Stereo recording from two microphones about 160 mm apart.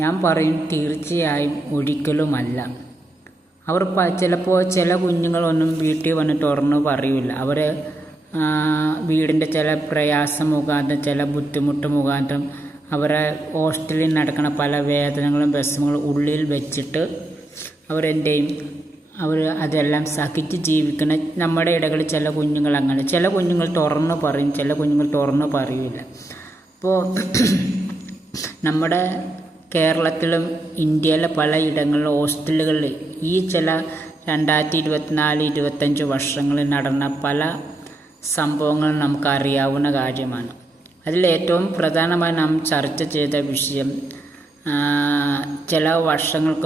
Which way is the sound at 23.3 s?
15° left (ahead or behind).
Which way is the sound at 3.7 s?
15° left (ahead or behind).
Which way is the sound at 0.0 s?
15° left (ahead or behind).